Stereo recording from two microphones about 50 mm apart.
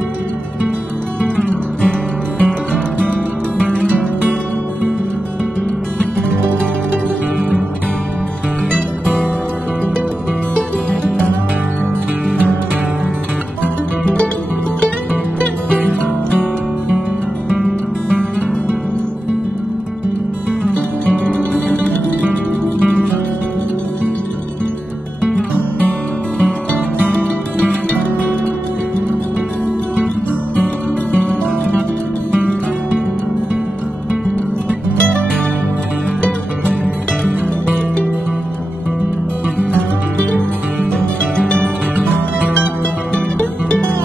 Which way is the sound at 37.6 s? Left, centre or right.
Left.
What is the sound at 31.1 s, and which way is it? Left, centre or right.
Music, left.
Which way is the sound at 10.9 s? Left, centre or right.
Left.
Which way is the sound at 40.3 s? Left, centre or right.
Centre.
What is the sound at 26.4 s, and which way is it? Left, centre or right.
Music, left.